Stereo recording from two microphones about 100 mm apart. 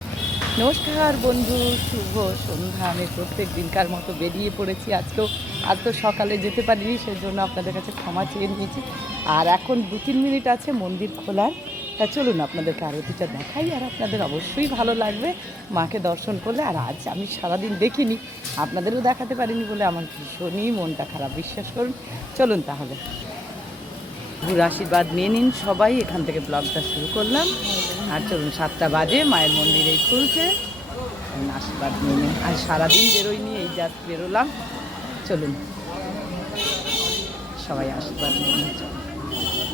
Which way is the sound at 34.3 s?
Centre (ahead or behind).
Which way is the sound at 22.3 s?
15° right (ahead or behind).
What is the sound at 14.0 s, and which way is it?
Speech, 20° right (ahead or behind).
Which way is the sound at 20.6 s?
25° right (ahead or behind).